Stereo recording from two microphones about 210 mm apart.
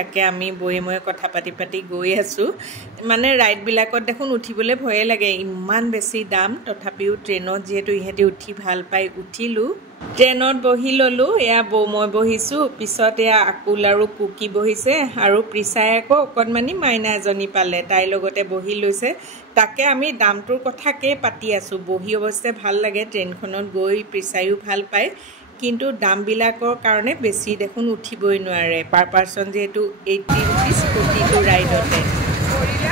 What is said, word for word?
তাকে আমি বহি মই কথা পাতি পাতি গৈ আছো মানে ৰাইড বিলাকত দেখোন উঠিবলৈ ভয় লাগে ইমান বেছি দাম তথাপিও ট্ৰেইনত যেহেতু ইহেতি উঠি ভাল পাই উঠিলো ট্ৰেইনত বহি ললো এয়া বৌ মই বহিছো পিছত এয়া আকুল আৰু কুকি বহিছে আৰু প্ৰিসাই আকৌ অকনমানি মাইনা এজনী পালে তাই লগতে বহি লৈছে তাকে আমি দামটোৰ কথাকে পাতি আছো বহি অৱশ্যে ভাল লাগে ট্ৰেইনখনত গৈ প্ৰিসাইও ভাল পায় কিন্তু দাম বিলাকৰ কাৰণে বেছি দেখোন উঠিবই নোৱাৰে পাৰ পাৰসন যেহেতু eighty rupees প্ৰতিটো ৰাইডতে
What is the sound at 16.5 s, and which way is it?
A woman's voice, 30° right (ahead or behind).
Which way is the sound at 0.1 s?
35° right (ahead or behind).